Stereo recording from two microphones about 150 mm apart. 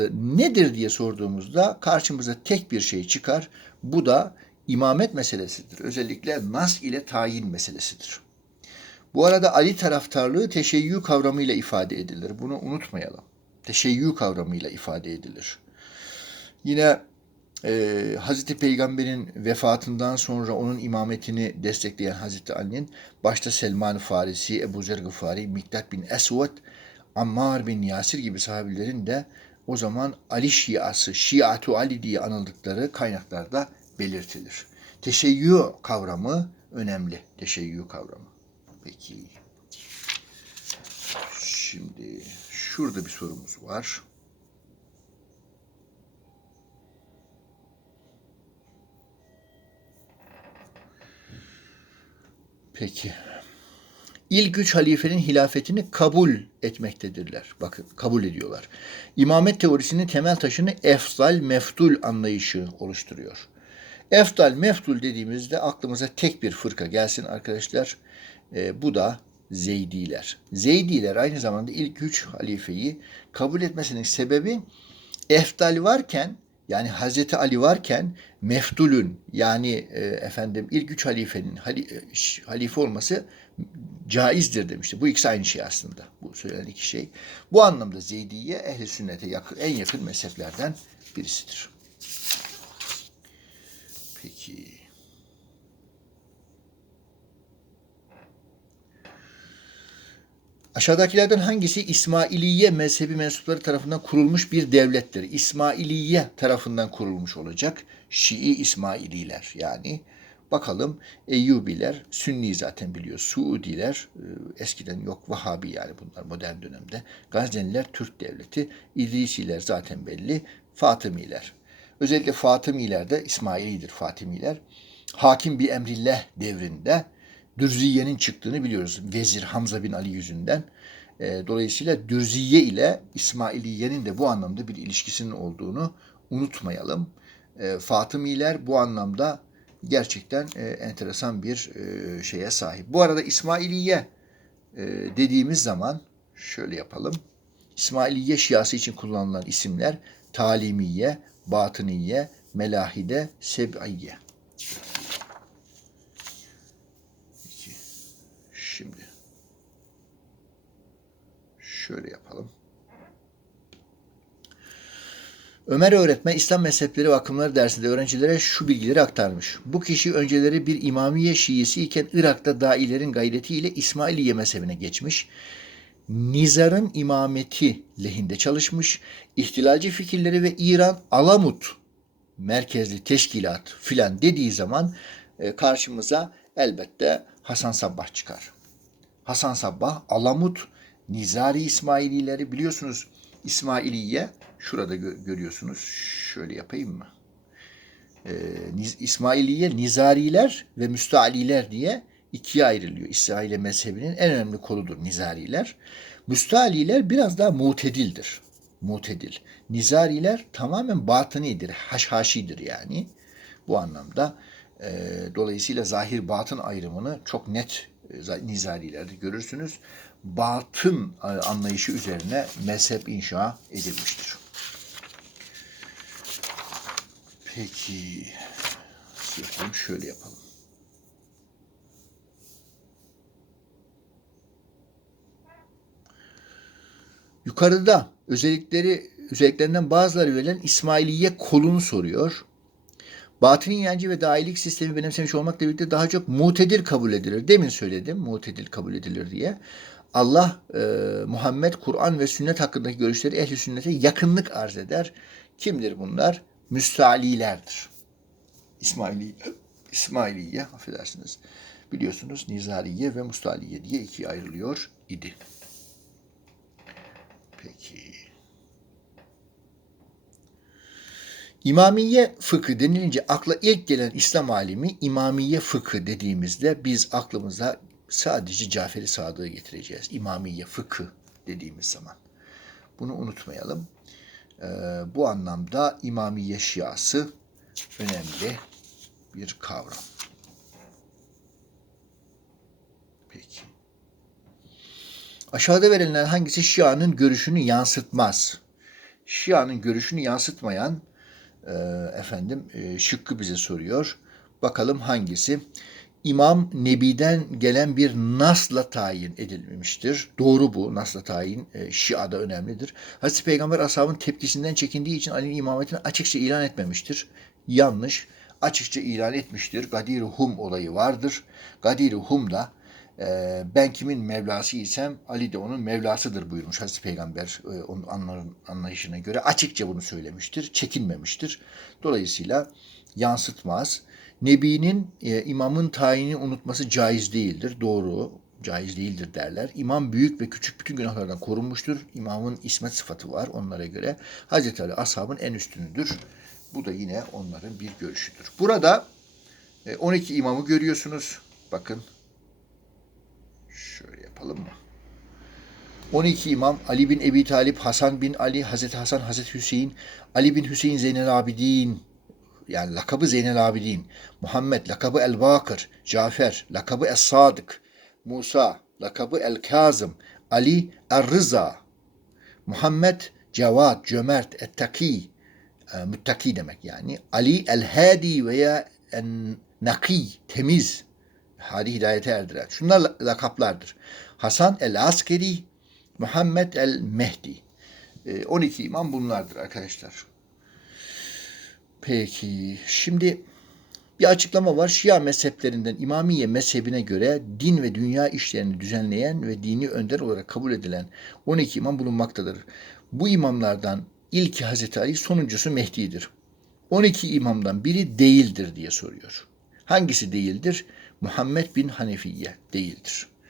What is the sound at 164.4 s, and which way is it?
Speech, 35° right (ahead or behind).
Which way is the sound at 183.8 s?
35° right (ahead or behind).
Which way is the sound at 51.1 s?
10° right (ahead or behind).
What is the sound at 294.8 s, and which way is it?
Speech, 35° right (ahead or behind).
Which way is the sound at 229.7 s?
5° right (ahead or behind).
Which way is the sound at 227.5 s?
25° right (ahead or behind).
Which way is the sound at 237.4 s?
35° right (ahead or behind).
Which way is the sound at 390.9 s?
30° right (ahead or behind).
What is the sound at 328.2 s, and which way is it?
Speech, 15° right (ahead or behind).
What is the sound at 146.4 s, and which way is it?
Speech, 5° right (ahead or behind).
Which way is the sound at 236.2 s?
35° right (ahead or behind).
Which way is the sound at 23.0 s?
30° right (ahead or behind).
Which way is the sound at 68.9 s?
35° right (ahead or behind).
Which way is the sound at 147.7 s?
30° right (ahead or behind).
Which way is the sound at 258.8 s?
15° right (ahead or behind).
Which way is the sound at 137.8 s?
25° right (ahead or behind).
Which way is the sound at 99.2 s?
25° right (ahead or behind).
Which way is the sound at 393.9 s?
35° right (ahead or behind).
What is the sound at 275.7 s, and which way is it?
Speech, 35° right (ahead or behind).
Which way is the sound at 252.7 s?
30° right (ahead or behind).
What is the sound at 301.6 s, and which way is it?
Speech, 30° right (ahead or behind).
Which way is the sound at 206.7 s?
35° right (ahead or behind).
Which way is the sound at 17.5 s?
30° right (ahead or behind).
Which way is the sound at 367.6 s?
30° right (ahead or behind).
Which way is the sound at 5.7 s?
5° right (ahead or behind).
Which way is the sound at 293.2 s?
5° right (ahead or behind).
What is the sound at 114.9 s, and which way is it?
Speech, 35° right (ahead or behind).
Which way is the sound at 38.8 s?
25° right (ahead or behind).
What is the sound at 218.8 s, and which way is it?
Speech, 5° right (ahead or behind).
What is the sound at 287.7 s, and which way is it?
Speech, 5° right (ahead or behind).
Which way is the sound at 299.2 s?
10° right (ahead or behind).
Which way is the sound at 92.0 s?
60° right (ahead or behind).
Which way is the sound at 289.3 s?
30° right (ahead or behind).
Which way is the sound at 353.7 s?
Centre (ahead or behind).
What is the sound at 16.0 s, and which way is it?
Gasp, 30° right (ahead or behind).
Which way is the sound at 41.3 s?
20° right (ahead or behind).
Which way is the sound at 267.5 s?
5° right (ahead or behind).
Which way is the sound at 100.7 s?
35° right (ahead or behind).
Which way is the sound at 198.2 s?
20° right (ahead or behind).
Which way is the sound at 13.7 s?
20° right (ahead or behind).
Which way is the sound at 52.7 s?
35° right (ahead or behind).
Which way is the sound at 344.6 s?
35° right (ahead or behind).